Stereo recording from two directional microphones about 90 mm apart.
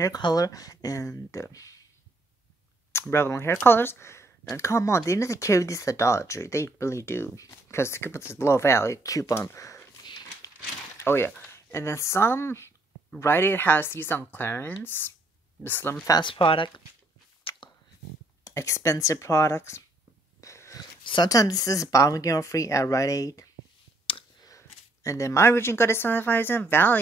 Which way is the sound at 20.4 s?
35° left (ahead or behind).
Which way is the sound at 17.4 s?
90° left.